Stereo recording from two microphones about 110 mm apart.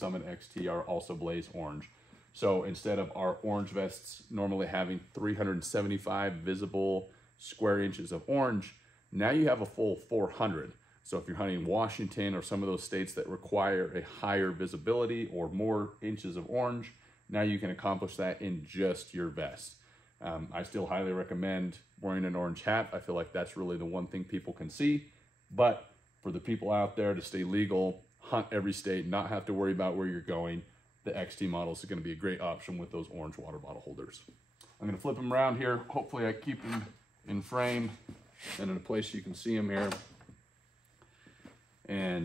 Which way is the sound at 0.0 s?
15° right (ahead or behind).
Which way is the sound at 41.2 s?
10° right (ahead or behind).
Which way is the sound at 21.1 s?
15° right (ahead or behind).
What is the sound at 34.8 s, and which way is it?
Speech, 15° right (ahead or behind).